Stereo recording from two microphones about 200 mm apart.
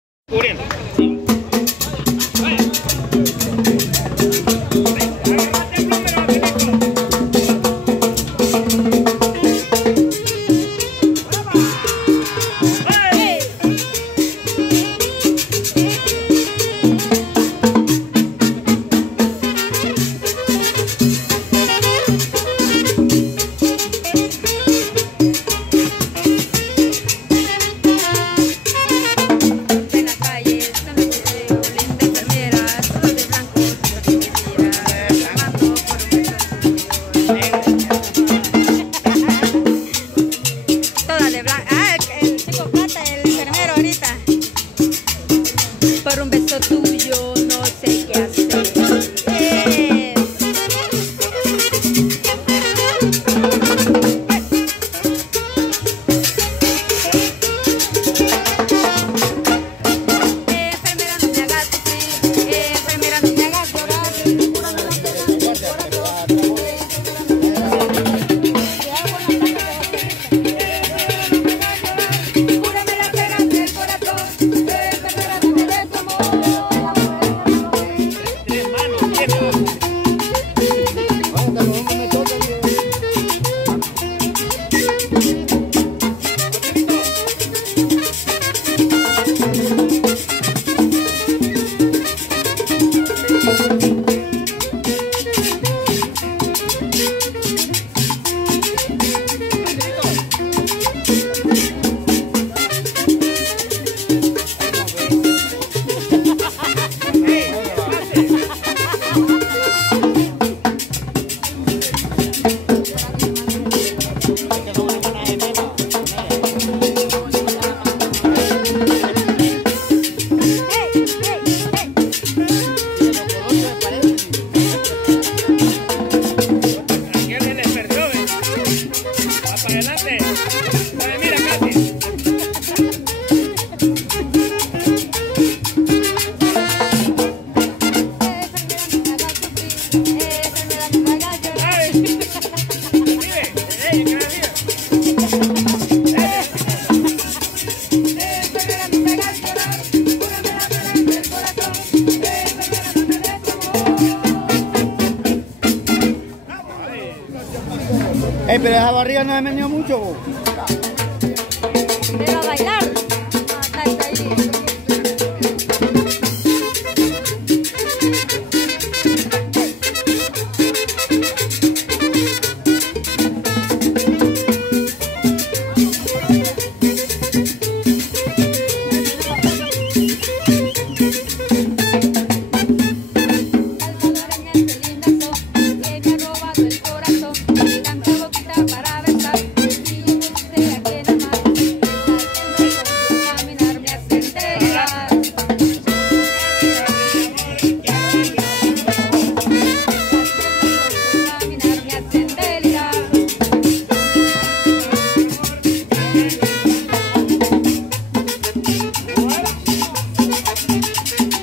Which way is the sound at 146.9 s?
15° left (ahead or behind).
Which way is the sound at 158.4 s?
40° right (ahead or behind).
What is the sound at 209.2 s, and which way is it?
Music, 35° left (ahead or behind).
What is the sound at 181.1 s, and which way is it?
Music, 55° left (ahead or behind).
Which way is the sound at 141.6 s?
55° right (ahead or behind).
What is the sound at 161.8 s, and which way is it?
Music, 55° left (ahead or behind).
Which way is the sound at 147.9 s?
45° left (ahead or behind).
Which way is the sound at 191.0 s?
30° left (ahead or behind).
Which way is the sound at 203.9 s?
55° left (ahead or behind).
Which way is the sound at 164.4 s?
55° left (ahead or behind).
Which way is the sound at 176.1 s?
55° left (ahead or behind).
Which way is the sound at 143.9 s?
55° right (ahead or behind).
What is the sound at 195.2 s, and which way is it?
Music, 55° left (ahead or behind).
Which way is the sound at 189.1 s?
50° left (ahead or behind).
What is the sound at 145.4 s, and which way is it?
Music, 40° left (ahead or behind).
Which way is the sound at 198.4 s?
55° left (ahead or behind).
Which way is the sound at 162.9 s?
55° left (ahead or behind).